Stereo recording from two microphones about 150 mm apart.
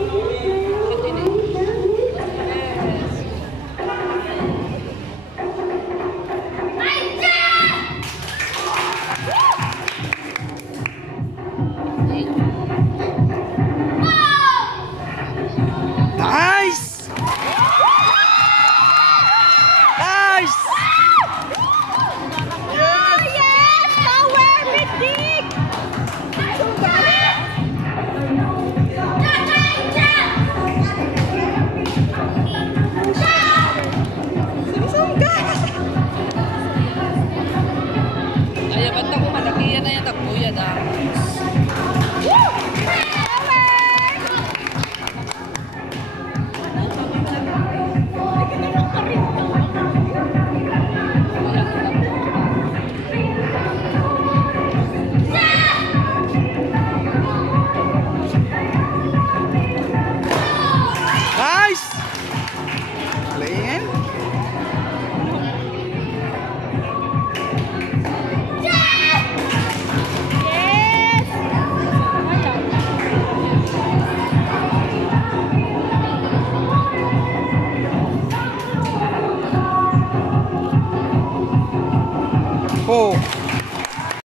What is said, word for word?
Oh.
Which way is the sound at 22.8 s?
35° right (ahead or behind).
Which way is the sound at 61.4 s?
5° left (ahead or behind).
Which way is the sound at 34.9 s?
90° left.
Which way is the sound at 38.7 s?
55° left (ahead or behind).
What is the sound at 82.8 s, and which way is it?
Music, 5° left (ahead or behind).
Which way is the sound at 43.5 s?
40° right (ahead or behind).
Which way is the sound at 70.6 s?
40° right (ahead or behind).